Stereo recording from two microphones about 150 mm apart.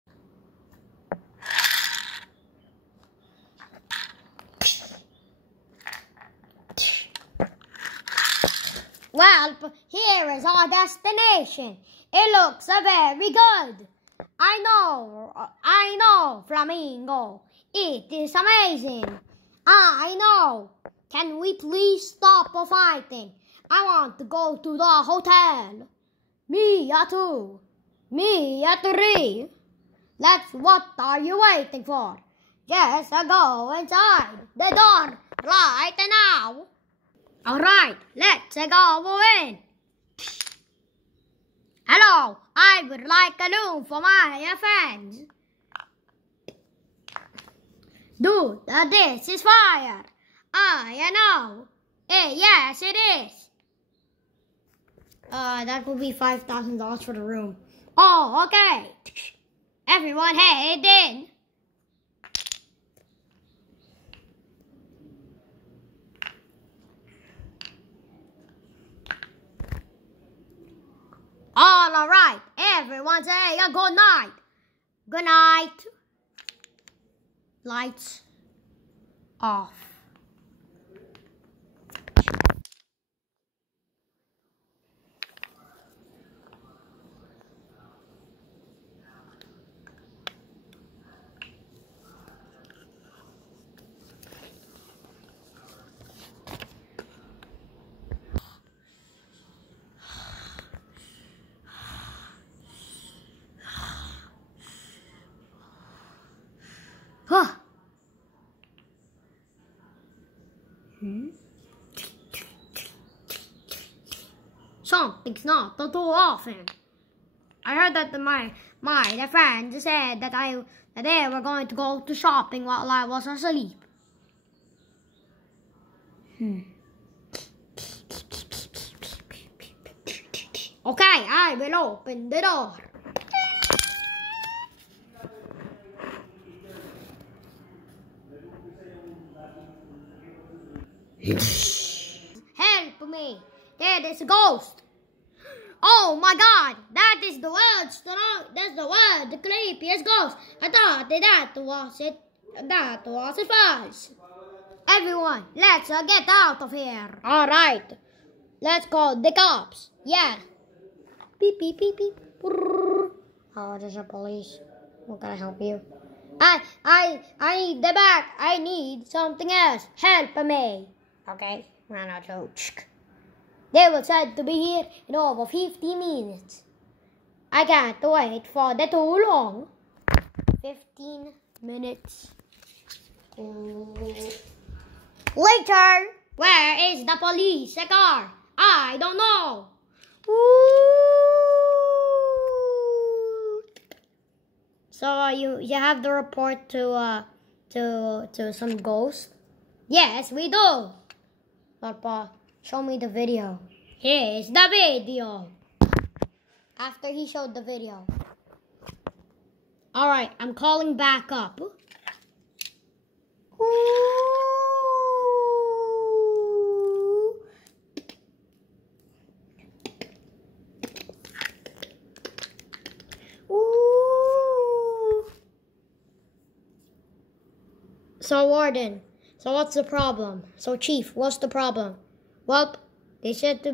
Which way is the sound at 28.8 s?
40° right (ahead or behind).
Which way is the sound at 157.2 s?
5° left (ahead or behind).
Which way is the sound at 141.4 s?
20° left (ahead or behind).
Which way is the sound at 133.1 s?
20° right (ahead or behind).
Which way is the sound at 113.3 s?
25° left (ahead or behind).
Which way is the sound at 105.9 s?
15° left (ahead or behind).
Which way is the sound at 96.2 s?
5° right (ahead or behind).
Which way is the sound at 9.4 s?
25° right (ahead or behind).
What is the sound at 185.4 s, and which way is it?
A child's voice, 20° right (ahead or behind).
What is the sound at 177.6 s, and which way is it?
A child's voice, centre (ahead or behind).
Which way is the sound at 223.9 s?
5° left (ahead or behind).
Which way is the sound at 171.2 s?
25° right (ahead or behind).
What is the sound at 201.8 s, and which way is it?
A woman's voice, 5° right (ahead or behind).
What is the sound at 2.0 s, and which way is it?
Mechanisms, 5° left (ahead or behind).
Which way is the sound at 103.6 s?
20° left (ahead or behind).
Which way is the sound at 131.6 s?
15° left (ahead or behind).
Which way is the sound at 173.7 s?
10° right (ahead or behind).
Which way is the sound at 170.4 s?
15° right (ahead or behind).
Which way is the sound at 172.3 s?
60° left (ahead or behind).